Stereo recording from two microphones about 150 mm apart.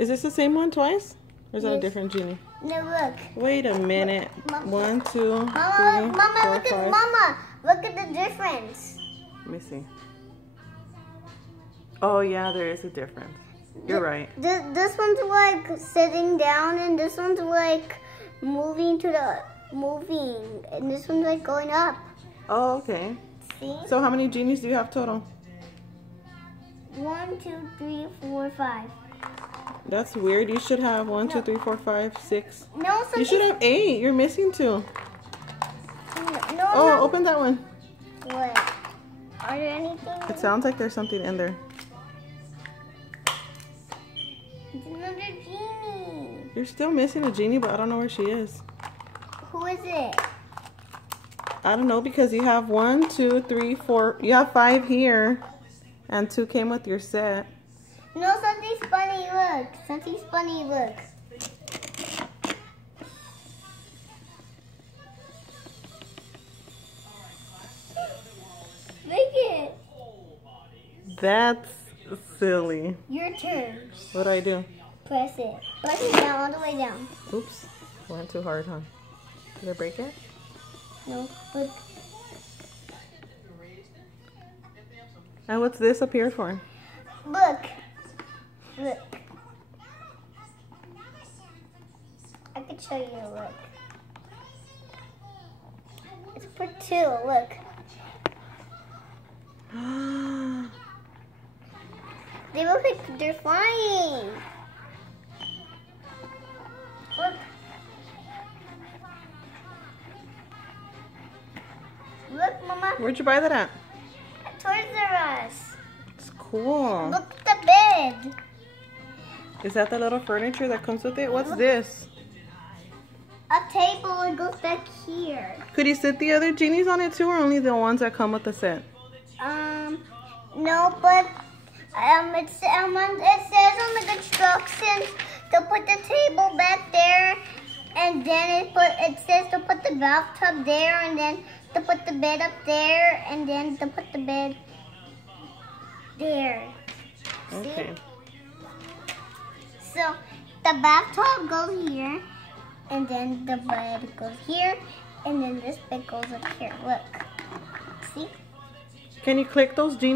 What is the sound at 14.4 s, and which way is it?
A child's voice, 15° right (ahead or behind).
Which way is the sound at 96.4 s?
40° right (ahead or behind).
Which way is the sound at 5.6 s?
25° right (ahead or behind).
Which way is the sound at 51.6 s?
45° left (ahead or behind).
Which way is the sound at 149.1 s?
50° right (ahead or behind).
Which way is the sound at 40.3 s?
25° left (ahead or behind).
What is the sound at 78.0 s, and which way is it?
Speech, 20° left (ahead or behind).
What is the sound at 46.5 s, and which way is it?
Speech, 50° left (ahead or behind).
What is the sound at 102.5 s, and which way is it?
A child's voice, 70° right (ahead or behind).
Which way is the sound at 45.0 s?
10° right (ahead or behind).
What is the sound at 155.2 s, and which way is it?
Speech, 15° right (ahead or behind).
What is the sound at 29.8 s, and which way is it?
Speech, 40° left (ahead or behind).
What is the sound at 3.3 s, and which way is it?
A woman's voice, 50° left (ahead or behind).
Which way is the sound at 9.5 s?
15° left (ahead or behind).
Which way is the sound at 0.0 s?
45° left (ahead or behind).